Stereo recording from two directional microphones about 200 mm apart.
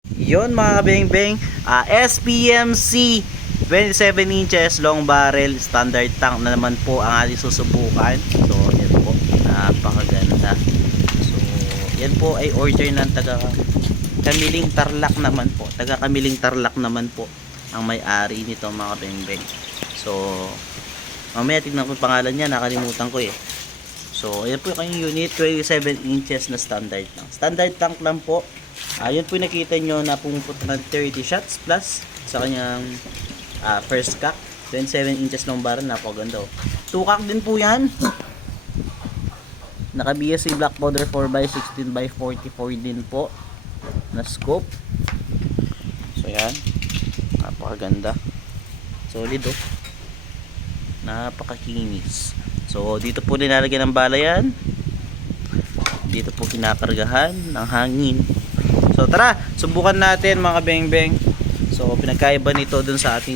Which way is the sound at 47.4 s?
5° left (ahead or behind).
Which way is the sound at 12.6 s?
Centre (ahead or behind).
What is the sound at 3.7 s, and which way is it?
Speech, 5° right (ahead or behind).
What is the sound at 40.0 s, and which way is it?
Speech, 5° left (ahead or behind).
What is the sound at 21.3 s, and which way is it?
Speech, 10° left (ahead or behind).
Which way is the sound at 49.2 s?
Centre (ahead or behind).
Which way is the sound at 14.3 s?
Centre (ahead or behind).